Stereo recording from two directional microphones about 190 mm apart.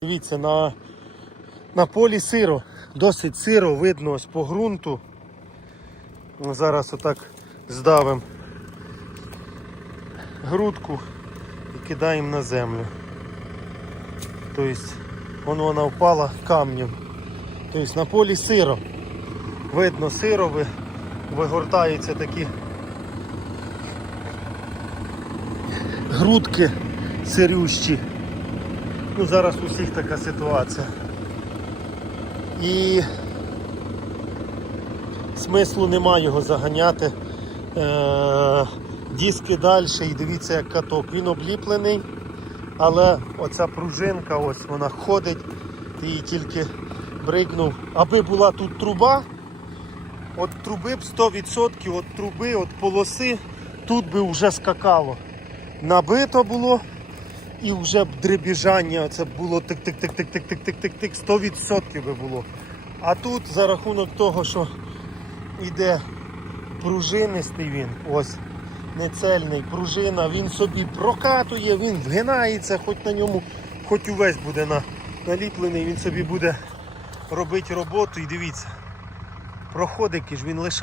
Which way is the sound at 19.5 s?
15° right (ahead or behind).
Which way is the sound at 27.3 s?
15° right (ahead or behind).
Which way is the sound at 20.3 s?
5° right (ahead or behind).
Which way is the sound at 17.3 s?
30° right (ahead or behind).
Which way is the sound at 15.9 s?
10° right (ahead or behind).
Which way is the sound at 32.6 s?
20° right (ahead or behind).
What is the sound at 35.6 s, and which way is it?
Speech, 30° right (ahead or behind).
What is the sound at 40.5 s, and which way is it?
Speech, 25° right (ahead or behind).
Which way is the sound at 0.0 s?
25° right (ahead or behind).